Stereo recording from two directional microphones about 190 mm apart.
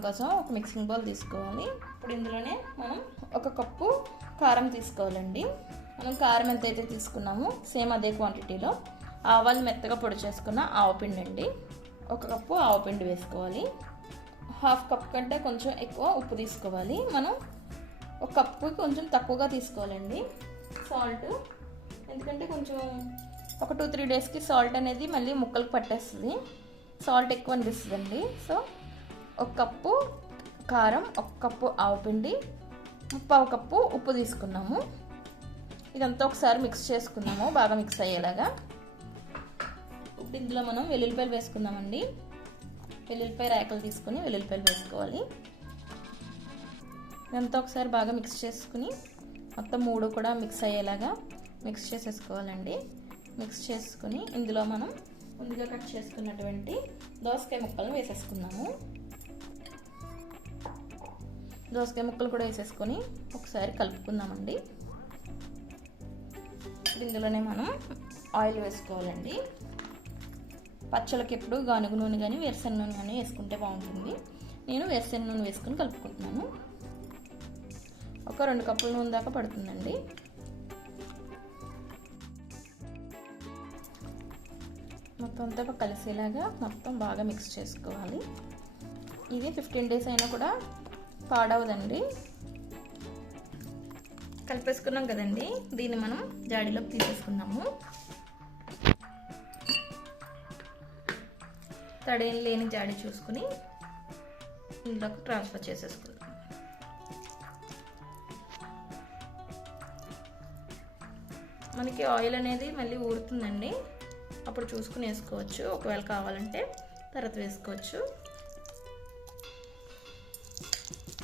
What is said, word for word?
కోసం ఒక mixing bowl తీసుకోవాలి. ఇప్పుడు ఇందులోనే మనం ఒక కప్పు కారం తీసుకోవాలండి. మనం కారం ఎంతైతే తీసుకున్నామో సేమ్ అదే క్వాంటిటీలో ఆవాలు మెత్తగా పొడి చేసుకున్న ఆవపిండి అండి, ఒక కప్పు ఆవపిండి వేసుకోవాలి. హాఫ్ కప్ కంటే కొంచెం ఎక్కువ ఉప్పు తీసుకోవాలి. మనం ఒక కప్పు కొంచెం తక్కువగా తీసుకోవాలండి సాల్ట్, ఎందుకంటే కొంచెం ఒక టూ త్రీ డేస్కి సాల్ట్ అనేది మళ్ళీ ముక్కలకు పట్టేస్తుంది, సాల్ట్ ఎక్కువ అనిపిస్తుందండి. సో ఒక కప్పు కారం, ఒక కప్పు ఆవపిండి, పావు కప్పు ఉప్పు తీసుకున్నాము. ఇదంతా ఒకసారి మిక్స్ చేసుకున్నాము బాగా మిక్స్ అయ్యేలాగా. ఇప్పుడు ఇందులో మనం వెల్లుల్లిపాయలు వేసుకుందామండి. వెల్లుల్లిపాయ రేకలు తీసుకుని వెల్లుల్లిపాయలు వేసుకోవాలి. ఇదంతా ఒకసారి బాగా మిక్స్ చేసుకుని మొత్తం మూడు కూడా మిక్స్ అయ్యేలాగా మిక్స్ చేసేసుకోవాలండి. మిక్స్ చేసుకుని ఇందులో మనం ముందుగా కట్ చేసుకున్నటువంటి దోసకాయ ముక్కలను వేసేసుకున్నాము. దోసకాయ ముక్కలు కూడా వేసేసుకొని ఒకసారి కలుపుకుందామండి. ఇందులోనే మనం ఆయిల్ వేసుకోవాలండి. పచ్చళ్ళకి ఎప్పుడు గానుగ నూనె కానీ వేరుశెనగ నూనె కానీ వేసుకుంటే బాగుంటుంది. నేను వేరుశెనగ నూనె వేసుకొని కలుపుకుంటున్నాను. ఒక రెండు కప్పుల నూనె దాకా పడుతుందండి. మొత్తం అంతా కలిసేలాగా మొత్తం బాగా మిక్స్ చేసుకోవాలి. ఇది ఫిఫ్టీన్ డేస్ అయినా కూడా పాడవదండి. కలిపేసుకున్నాం కదండి, దీన్ని మనం జాడీలోకి తీసేసుకున్నాము. తడి లేని జాడీ చూసుకుని ఇందులోకి ట్రాన్స్ఫర్ చేసేసుకుందాం. మనకి ఆయిల్ అనేది మళ్ళీ ఊరుతుందండి, అప్పుడు చూసుకుని వేసుకోవచ్చు. ఒకవేళ కావాలంటే తర్వాత వేసుకోవచ్చు.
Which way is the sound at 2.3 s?
35° right (ahead or behind).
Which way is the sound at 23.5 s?
25° right (ahead or behind).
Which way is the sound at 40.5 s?
25° right (ahead or behind).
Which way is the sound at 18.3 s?
25° right (ahead or behind).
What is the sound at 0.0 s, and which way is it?
Speech, 25° right (ahead or behind).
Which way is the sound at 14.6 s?
30° right (ahead or behind).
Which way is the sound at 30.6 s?
25° right (ahead or behind).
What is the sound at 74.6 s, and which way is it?
A woman's voice, 25° right (ahead or behind).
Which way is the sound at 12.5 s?
25° right (ahead or behind).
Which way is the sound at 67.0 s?
20° right (ahead or behind).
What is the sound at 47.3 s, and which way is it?
Speech, 25° right (ahead or behind).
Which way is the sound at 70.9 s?
25° right (ahead or behind).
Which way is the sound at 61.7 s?
20° right (ahead or behind).